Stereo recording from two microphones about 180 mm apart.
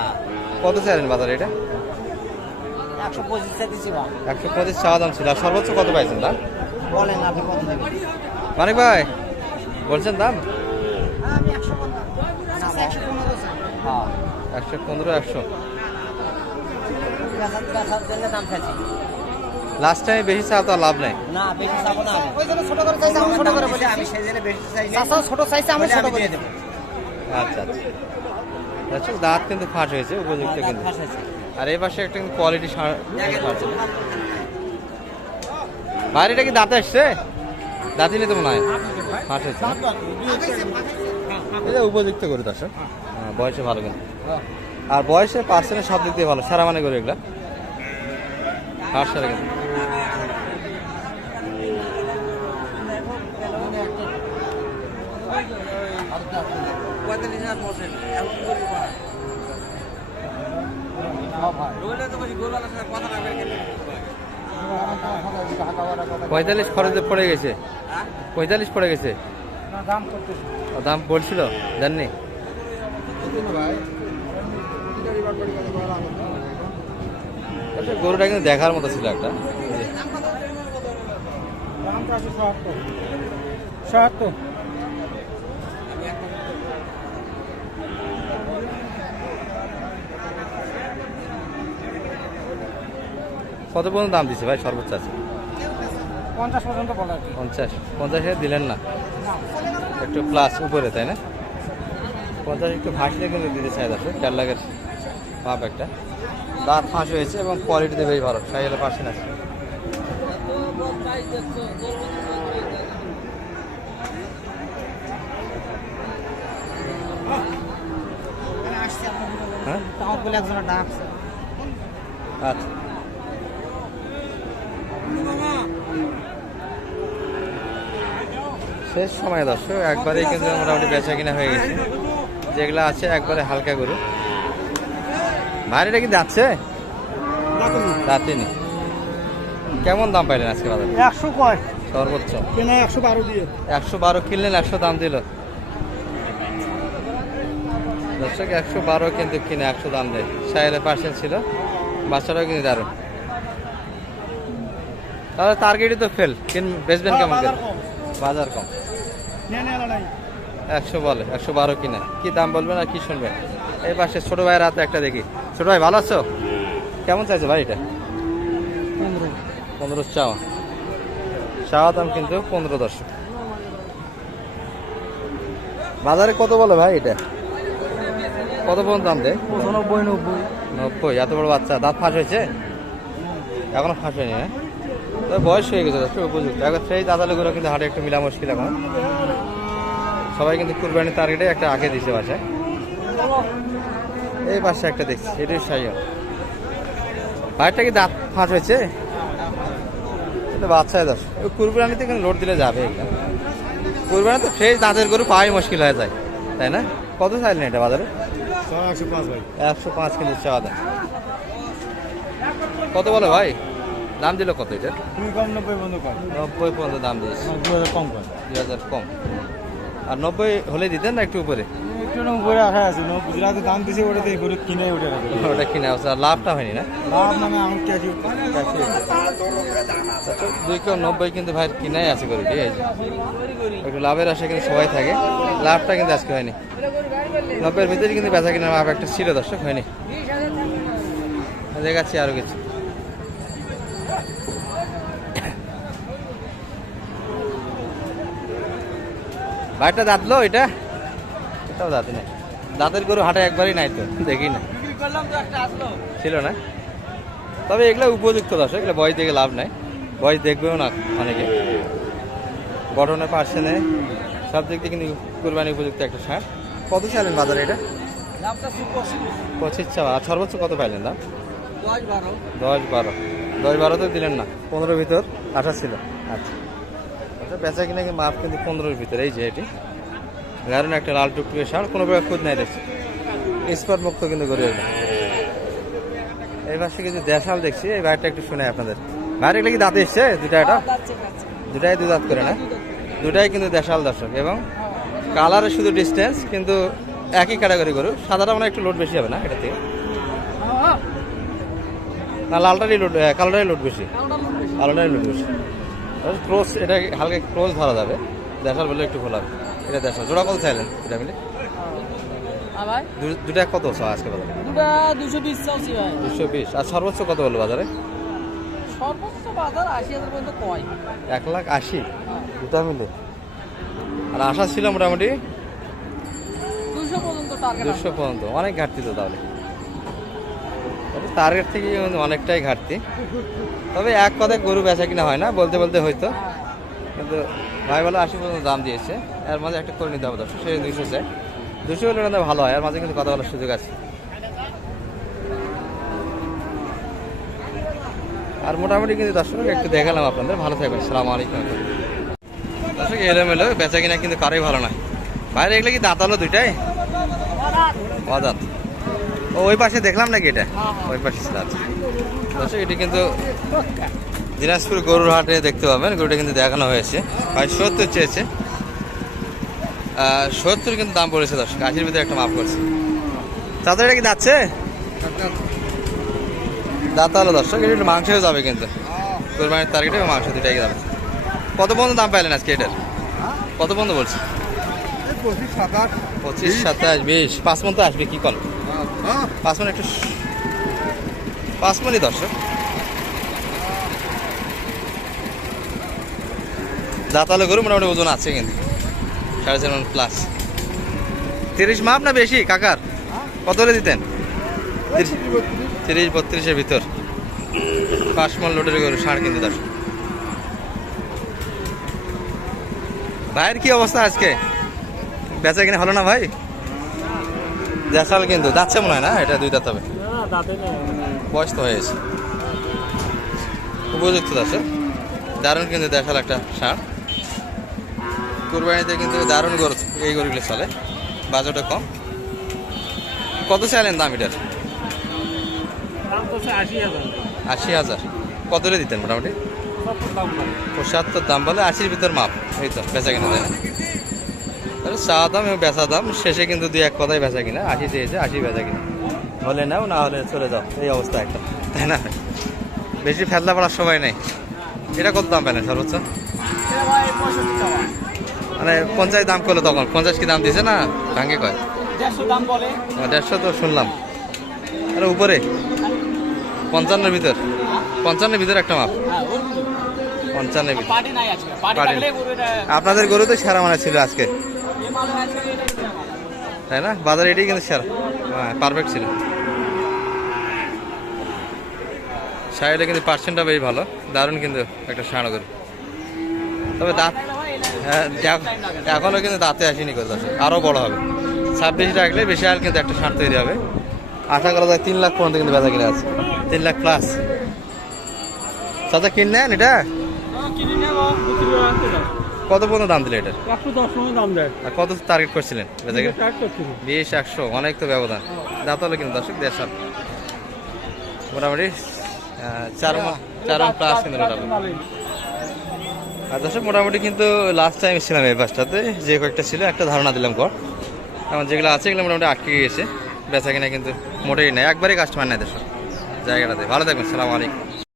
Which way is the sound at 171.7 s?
10° right (ahead or behind).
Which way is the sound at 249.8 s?
10° right (ahead or behind).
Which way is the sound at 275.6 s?
15° right (ahead or behind).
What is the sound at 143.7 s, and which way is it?
A man's voice, centre (ahead or behind).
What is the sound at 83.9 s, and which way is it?
Speech, 70° right (ahead or behind).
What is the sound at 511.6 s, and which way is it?
Speech, 10° right (ahead or behind).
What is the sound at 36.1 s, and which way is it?
Speech, centre (ahead or behind).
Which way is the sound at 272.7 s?
10° right (ahead or behind).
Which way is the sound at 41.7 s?
25° right (ahead or behind).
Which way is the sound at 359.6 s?
15° right (ahead or behind).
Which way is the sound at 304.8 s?
50° right (ahead or behind).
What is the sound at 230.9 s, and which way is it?
Speech, centre (ahead or behind).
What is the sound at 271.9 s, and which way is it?
Speech, 60° right (ahead or behind).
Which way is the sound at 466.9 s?
5° right (ahead or behind).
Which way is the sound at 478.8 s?
Centre (ahead or behind).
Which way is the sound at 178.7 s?
10° right (ahead or behind).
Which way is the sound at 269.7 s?
10° right (ahead or behind).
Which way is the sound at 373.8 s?
15° right (ahead or behind).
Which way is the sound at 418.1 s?
10° right (ahead or behind).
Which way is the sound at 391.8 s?
5° right (ahead or behind).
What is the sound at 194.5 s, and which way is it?
Speech, 15° right (ahead or behind).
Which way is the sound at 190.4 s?
Centre (ahead or behind).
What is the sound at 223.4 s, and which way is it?
A man's voice, 40° left (ahead or behind).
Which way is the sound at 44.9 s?
15° right (ahead or behind).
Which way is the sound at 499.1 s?
25° right (ahead or behind).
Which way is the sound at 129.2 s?
10° right (ahead or behind).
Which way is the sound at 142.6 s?
50° left (ahead or behind).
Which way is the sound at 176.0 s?
15° right (ahead or behind).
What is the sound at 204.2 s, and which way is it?
Speech, centre (ahead or behind).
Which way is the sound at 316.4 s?
Centre (ahead or behind).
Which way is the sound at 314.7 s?
25° left (ahead or behind).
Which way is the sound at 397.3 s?
10° right (ahead or behind).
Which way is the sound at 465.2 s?
10° right (ahead or behind).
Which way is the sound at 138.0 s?
Centre (ahead or behind).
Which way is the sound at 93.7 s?
10° right (ahead or behind).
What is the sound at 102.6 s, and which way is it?
A man's voice, 10° right (ahead or behind).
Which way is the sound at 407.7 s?
50° right (ahead or behind).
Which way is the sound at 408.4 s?
Centre (ahead or behind).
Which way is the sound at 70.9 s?
10° right (ahead or behind).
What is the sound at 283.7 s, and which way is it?
A man's voice, 20° right (ahead or behind).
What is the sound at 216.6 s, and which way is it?
Speech, centre (ahead or behind).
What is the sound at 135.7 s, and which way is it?
Speech, 5° right (ahead or behind).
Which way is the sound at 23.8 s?
70° left (ahead or behind).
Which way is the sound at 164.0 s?
5° right (ahead or behind).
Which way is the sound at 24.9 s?
10° right (ahead or behind).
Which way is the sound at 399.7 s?
Centre (ahead or behind).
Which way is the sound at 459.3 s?
10° right (ahead or behind).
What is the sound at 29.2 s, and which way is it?
Speech, centre (ahead or behind).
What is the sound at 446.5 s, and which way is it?
Speech, 50° left (ahead or behind).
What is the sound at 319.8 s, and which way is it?
Speech, centre (ahead or behind).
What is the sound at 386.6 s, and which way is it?
Speech, 20° right (ahead or behind).